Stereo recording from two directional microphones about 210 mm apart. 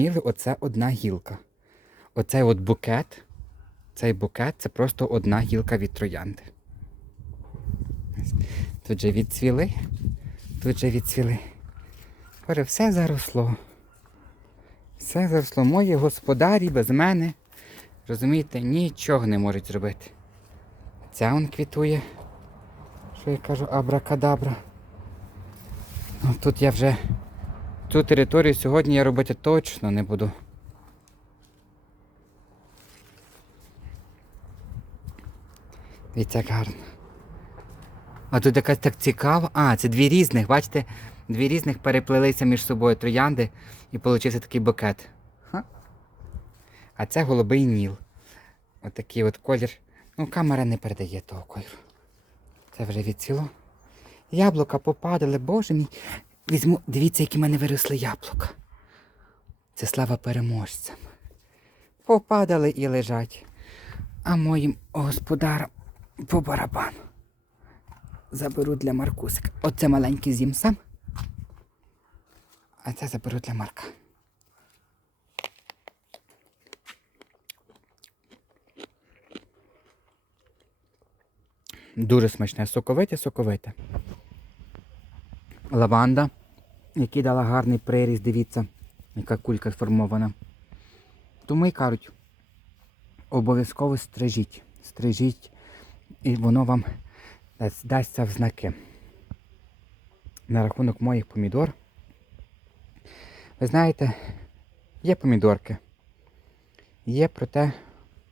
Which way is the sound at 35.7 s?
5° left (ahead or behind).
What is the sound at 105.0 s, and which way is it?
Speech, centre (ahead or behind).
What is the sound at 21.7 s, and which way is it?
Speech, centre (ahead or behind).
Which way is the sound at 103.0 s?
Centre (ahead or behind).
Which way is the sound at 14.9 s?
10° left (ahead or behind).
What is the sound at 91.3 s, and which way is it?
Speech, 15° left (ahead or behind).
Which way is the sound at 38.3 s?
Centre (ahead or behind).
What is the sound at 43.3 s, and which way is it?
Speech, 5° left (ahead or behind).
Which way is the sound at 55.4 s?
10° right (ahead or behind).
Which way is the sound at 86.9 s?
10° left (ahead or behind).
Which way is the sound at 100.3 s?
10° left (ahead or behind).